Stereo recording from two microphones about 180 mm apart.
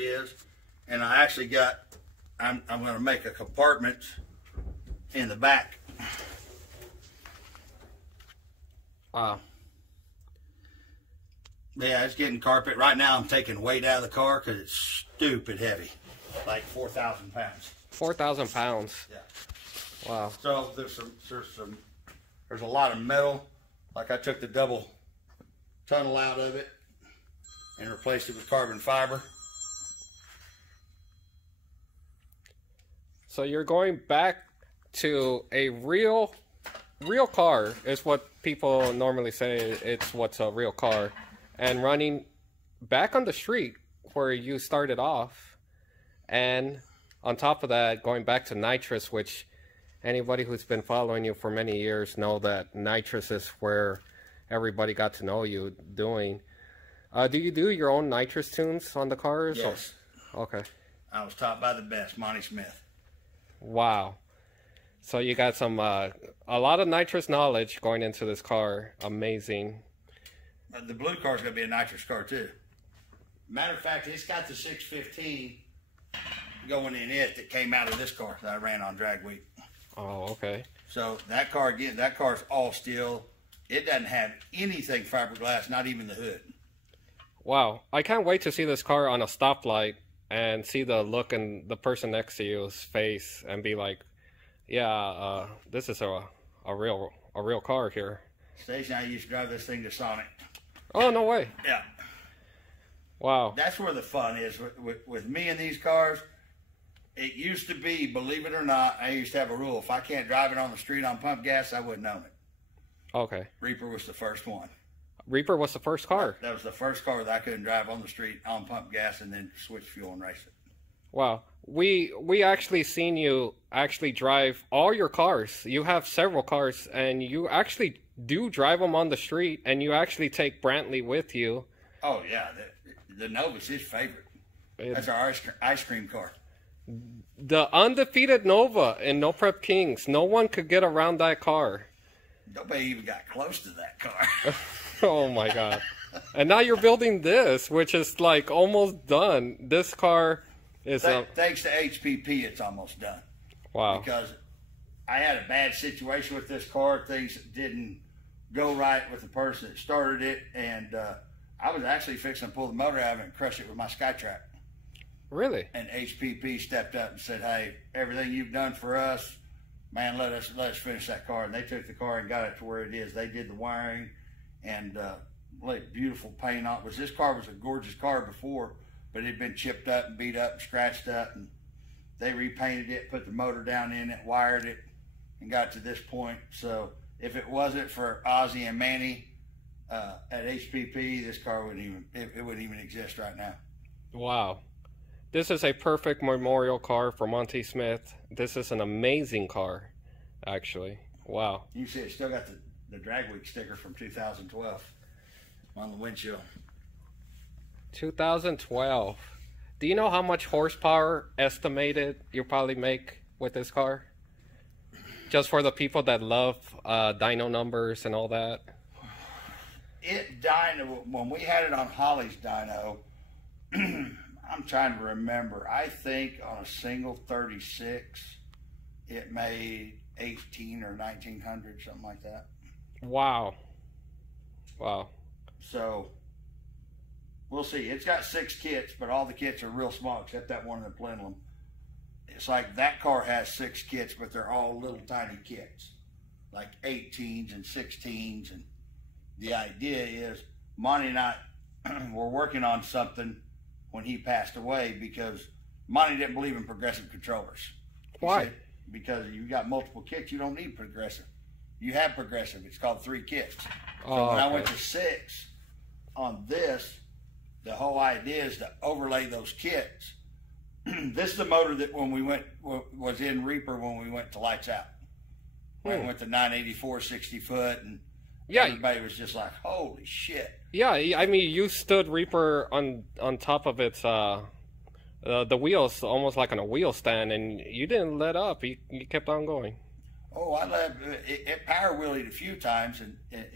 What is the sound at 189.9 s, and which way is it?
A man's voice, 45° right (ahead or behind).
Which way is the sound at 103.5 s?
45° right (ahead or behind).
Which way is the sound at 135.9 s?
50° right (ahead or behind).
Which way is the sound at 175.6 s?
40° right (ahead or behind).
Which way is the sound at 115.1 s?
5° right (ahead or behind).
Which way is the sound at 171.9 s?
40° right (ahead or behind).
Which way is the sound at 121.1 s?
5° right (ahead or behind).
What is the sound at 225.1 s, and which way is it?
Speech, 40° right (ahead or behind).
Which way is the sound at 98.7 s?
40° right (ahead or behind).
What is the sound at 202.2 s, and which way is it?
Speech, 40° right (ahead or behind).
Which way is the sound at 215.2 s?
Centre (ahead or behind).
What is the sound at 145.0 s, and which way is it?
Speech, centre (ahead or behind).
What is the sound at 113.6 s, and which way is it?
A man's voice, 45° right (ahead or behind).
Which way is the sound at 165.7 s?
50° right (ahead or behind).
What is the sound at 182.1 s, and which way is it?
A man's voice, 40° right (ahead or behind).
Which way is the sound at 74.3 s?
35° right (ahead or behind).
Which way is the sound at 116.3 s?
40° right (ahead or behind).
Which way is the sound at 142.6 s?
40° right (ahead or behind).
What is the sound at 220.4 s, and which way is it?
Speech, 50° right (ahead or behind).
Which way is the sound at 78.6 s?
30° right (ahead or behind).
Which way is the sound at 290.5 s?
40° right (ahead or behind).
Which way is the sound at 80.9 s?
35° right (ahead or behind).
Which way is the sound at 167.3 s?
45° right (ahead or behind).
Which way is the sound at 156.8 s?
40° right (ahead or behind).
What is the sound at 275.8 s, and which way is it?
A man's voice, 45° right (ahead or behind).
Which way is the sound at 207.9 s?
5° left (ahead or behind).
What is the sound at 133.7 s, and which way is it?
A man's voice, 45° right (ahead or behind).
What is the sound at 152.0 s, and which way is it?
A man's voice, 50° right (ahead or behind).